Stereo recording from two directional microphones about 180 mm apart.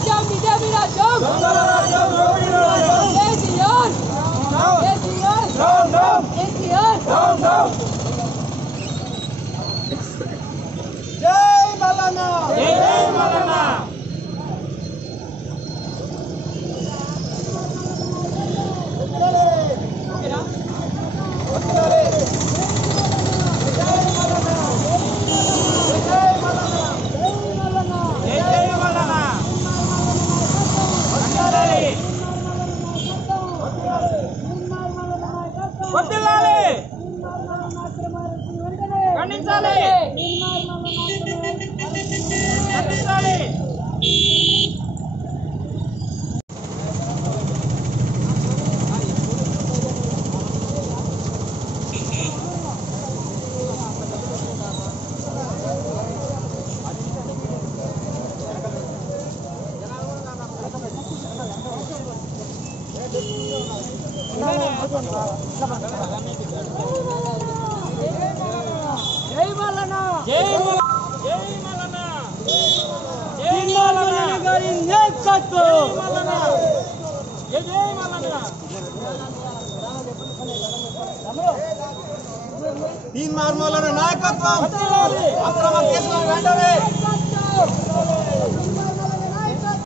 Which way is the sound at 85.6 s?
Centre (ahead or behind).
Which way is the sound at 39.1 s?
5° right (ahead or behind).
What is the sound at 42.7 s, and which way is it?
Vehicle, centre (ahead or behind).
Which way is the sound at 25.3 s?
20° left (ahead or behind).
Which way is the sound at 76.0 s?
15° right (ahead or behind).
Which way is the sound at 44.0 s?
35° left (ahead or behind).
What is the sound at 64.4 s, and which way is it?
Vehicle, 50° left (ahead or behind).